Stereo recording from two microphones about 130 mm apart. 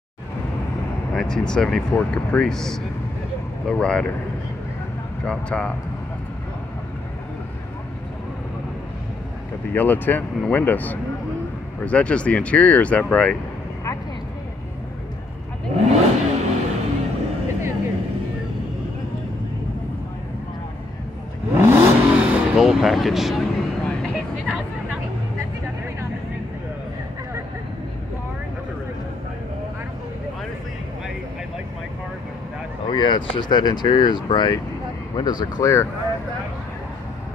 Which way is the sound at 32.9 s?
35° left (ahead or behind).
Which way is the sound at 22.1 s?
10° right (ahead or behind).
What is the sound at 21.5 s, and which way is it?
Vehicle, 20° right (ahead or behind).